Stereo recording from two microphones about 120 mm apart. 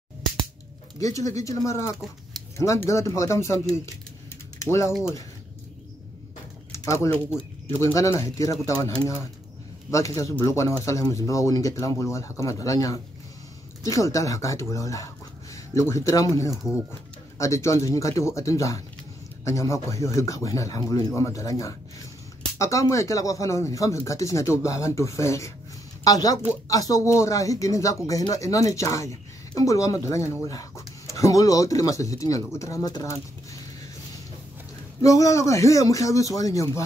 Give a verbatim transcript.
Gechile gechile marako. Nganti galati mphakata msamphi. Wala wala. Ako loko loko ngana na hetira kutawan hanya. Ba kisa su bulokwa na wasala muzimba wa uningetela mbolo wala kama dalanya. Tikho dala hakati wala wala. Loko hitira mu ne huku. Ade chonzo nyikati atanzana. Anyama kwa hiyo higa kwena lambulo ni wa madalanya. Akamwe kela kwa fana mimi fambe gati singato babantu fela. Azaku asowora higini zaku gahino enone chaya. Imbulu wa madalanya no lako. Imbulu wa utri masasitinya lo utra matrant. Lo wala lo ka he muhlabiso wale nyamba.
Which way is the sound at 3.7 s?
25° left (ahead or behind).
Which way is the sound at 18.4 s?
25° left (ahead or behind).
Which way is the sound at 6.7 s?
25° left (ahead or behind).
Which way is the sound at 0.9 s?
25° left (ahead or behind).